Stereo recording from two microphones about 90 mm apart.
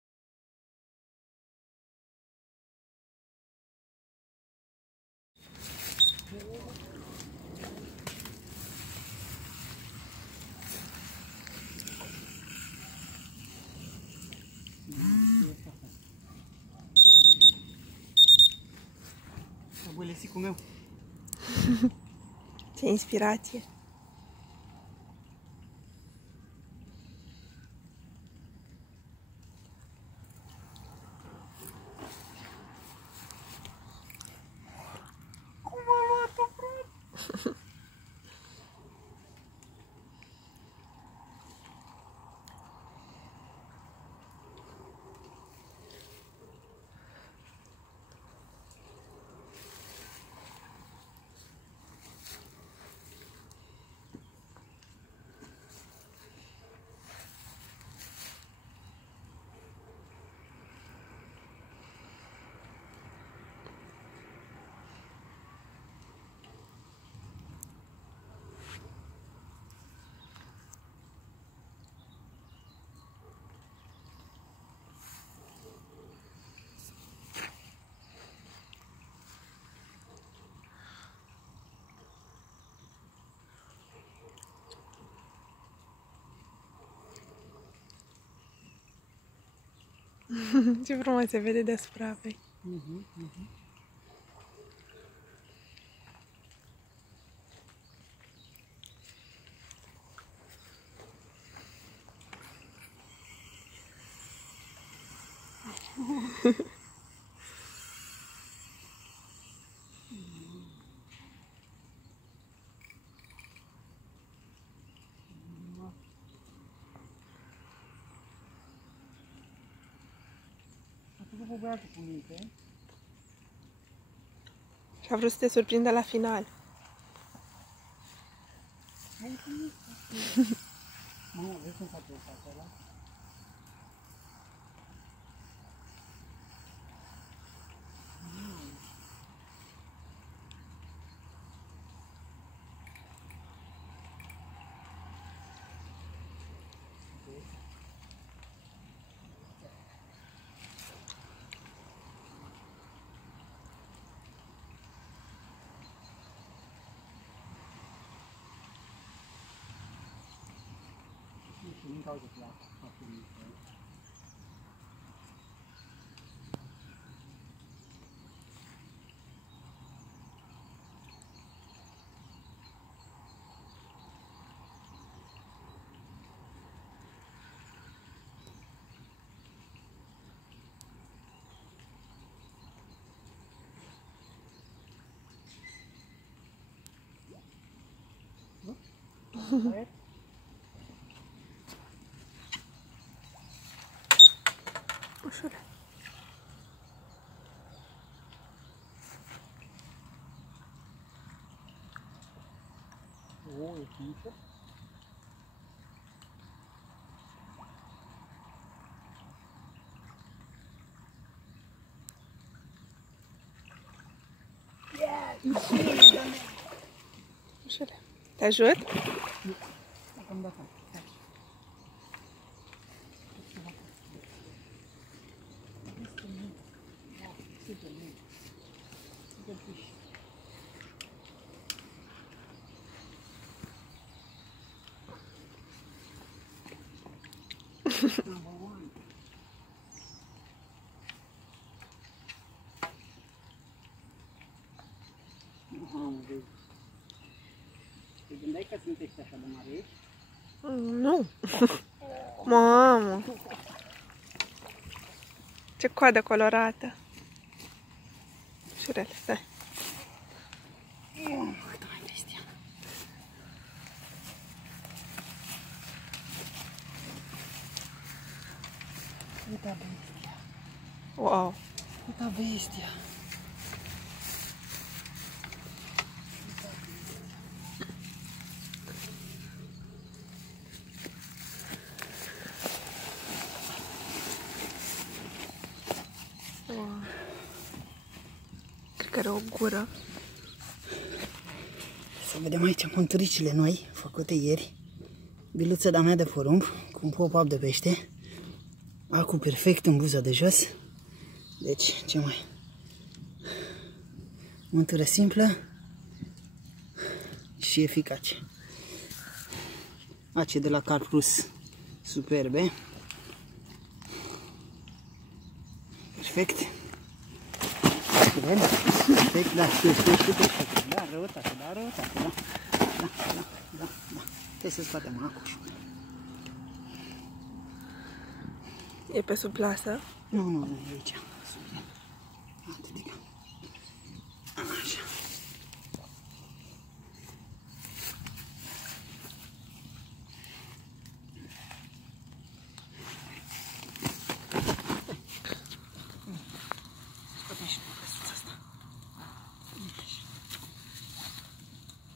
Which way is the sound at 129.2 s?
25° left (ahead or behind).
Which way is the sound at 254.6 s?
10° left (ahead or behind).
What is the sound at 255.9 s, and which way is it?
Speech, 10° right (ahead or behind).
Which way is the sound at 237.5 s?
15° right (ahead or behind).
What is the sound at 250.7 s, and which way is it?
Dog, 15° right (ahead or behind).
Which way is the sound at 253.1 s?
20° left (ahead or behind).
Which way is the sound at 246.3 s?
10° left (ahead or behind).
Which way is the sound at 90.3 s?
10° right (ahead or behind).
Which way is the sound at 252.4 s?
15° right (ahead or behind).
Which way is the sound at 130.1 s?
55° right (ahead or behind).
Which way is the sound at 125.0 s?
40° right (ahead or behind).